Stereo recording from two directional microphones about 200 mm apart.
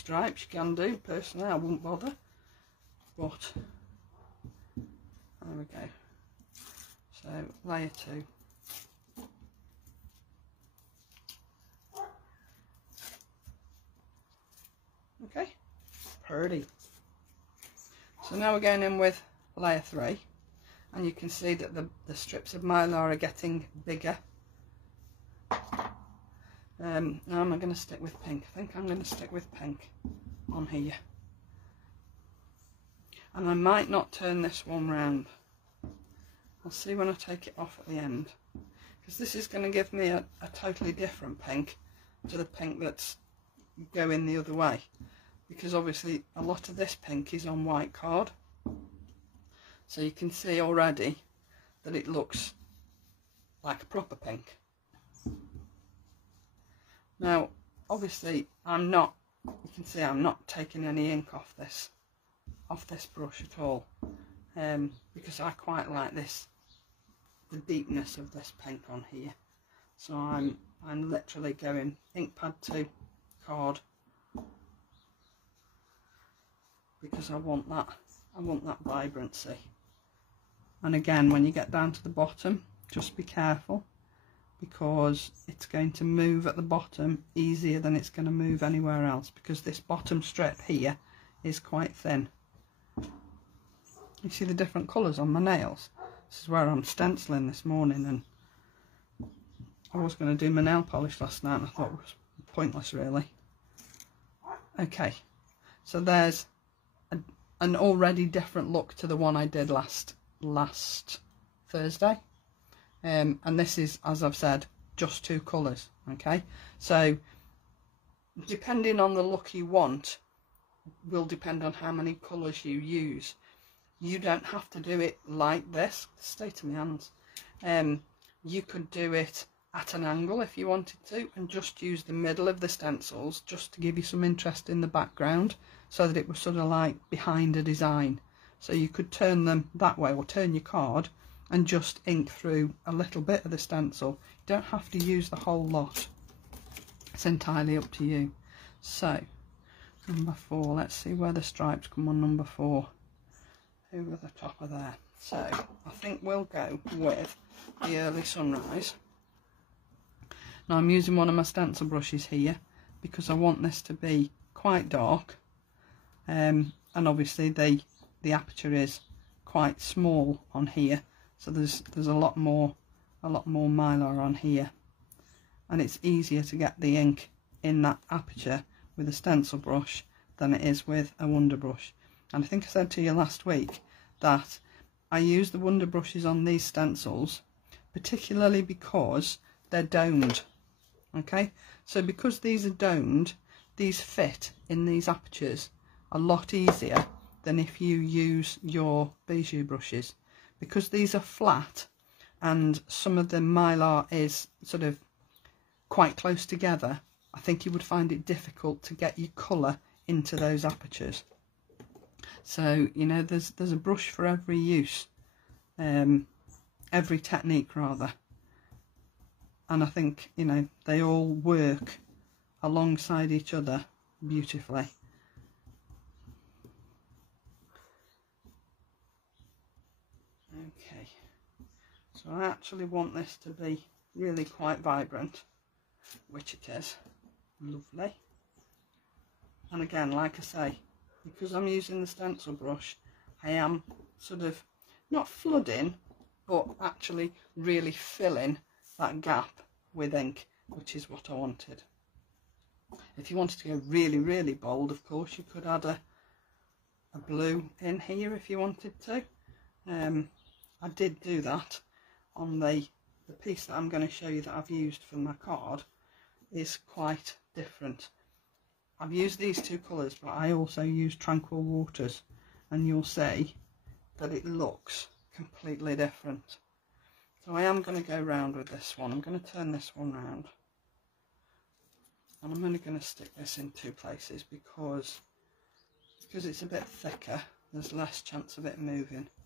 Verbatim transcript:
stripes, you can do. Personally, I wouldn't bother, but there we go. So layer two. Okay, pretty. So now we're going in with layer three, and you can see that the, the strips of mylar are getting bigger. Um, now am I going to stick with pink? I think I'm going to stick with pink on here. And I might not turn this one round. I'll see when I take it off at the end. Because this is going to give me a, a totally different pink to the pink that's going the other way. Because obviously a lot of this pink is on white card. So you can see already that it looks like a proper pink. Now, obviously, I'm not, you can see I'm not taking any ink off this, off this brush at all, um, because I quite like this, the deepness of this pink on here. So I'm, I'm literally going ink pad to card, because I want that, I want that vibrancy. And again, when you get down to the bottom, just be careful, because it's going to move at the bottom easier than it's going to move anywhere else, because this bottom strip here is quite thin. You see the different colours on my nails? This is where I'm stenciling this morning, and I was going to do my nail polish last night and I thought it was pointless really. Okay, so there's a, an already different look to the one I did last last Thursday. Um, and this is, as I've said, just two colours, okay? So, depending on the look you want, will depend on how many colours you use. You don't have to do it like this. Stay to my hands. Um, you could do it at an angle if you wanted to, and just use the middle of the stencils just to give you some interest in the background, so that it was sort of like behind a design. So you could turn them that way, or turn your card and just ink through a little bit of the stencil. You don't have to use the whole lot. It's entirely up to you. So, number four, let's see where the stripes come on number four. Over the top of there. So, I think we'll go with the Early Sunrise. Now I'm using one of my stencil brushes here, because I want this to be quite dark. Um, and obviously the, the aperture is quite small on here. So there's there's a lot more a lot more mylar on here, and it's easier to get the ink in that aperture with a stencil brush than it is with a Wonder Brush. And I think I said to you last week that I use the Wonder Brushes on these stencils particularly because they're domed. Okay, so because these are domed, these fit in these apertures a lot easier than if you use your Bijou brushes. Because these are flat and some of the mylar is sort of quite close together, I think you would find it difficult to get your colour into those apertures. So, you know, there's there's a brush for every use, um, every technique rather. And I think, you know, they all work alongside each other beautifully. Okay, so I actually want this to be really quite vibrant, which it is. Lovely. And again, like I say, because I'm using the stencil brush, I am sort of not flooding, but actually really filling that gap with ink, which is what I wanted. If you wanted to go really, really bold, of course, you could add a, a blue in here if you wanted to. Um, I did do that on the, the piece that I'm going to show you that I've used for my card is quite different. I've used these two colours, but I also use Tranquil Waters, and you'll see that it looks completely different. So I am going to go round with this one. I'm going to turn this one round, and I'm only going to stick this in two places because because it's a bit thicker, there's less chance of it moving.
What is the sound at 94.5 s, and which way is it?
Speech, 15° left (ahead or behind).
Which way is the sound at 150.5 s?
15° left (ahead or behind).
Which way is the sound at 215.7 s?
20° left (ahead or behind).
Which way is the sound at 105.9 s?
15° left (ahead or behind).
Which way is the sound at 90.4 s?
20° left (ahead or behind).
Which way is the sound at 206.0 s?
20° left (ahead or behind).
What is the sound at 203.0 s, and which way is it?
Speech, 25° left (ahead or behind).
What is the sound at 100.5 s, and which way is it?
Speech, 25° left (ahead or behind).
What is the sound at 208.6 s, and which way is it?
Speech, 20° left (ahead or behind).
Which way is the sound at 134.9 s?
20° left (ahead or behind).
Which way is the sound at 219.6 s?
25° left (ahead or behind).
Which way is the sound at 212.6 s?
20° left (ahead or behind).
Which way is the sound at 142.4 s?
15° left (ahead or behind).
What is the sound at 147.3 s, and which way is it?
Speech, 15° left (ahead or behind).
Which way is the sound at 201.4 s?
25° left (ahead or behind).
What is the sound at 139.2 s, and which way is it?
Speech, 15° left (ahead or behind).